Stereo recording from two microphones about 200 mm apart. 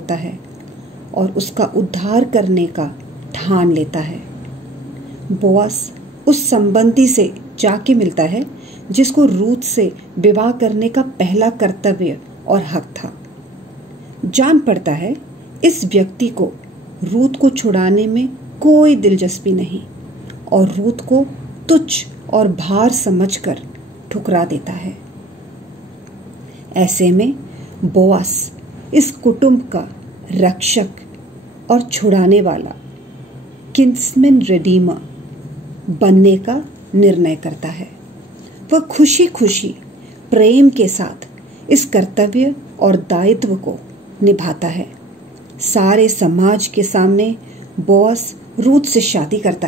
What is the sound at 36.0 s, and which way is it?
Speech, 35° right (ahead or behind).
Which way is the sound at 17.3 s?
30° right (ahead or behind).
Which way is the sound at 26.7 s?
40° right (ahead or behind).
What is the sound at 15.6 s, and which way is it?
A woman's voice, 30° right (ahead or behind).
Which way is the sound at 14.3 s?
40° right (ahead or behind).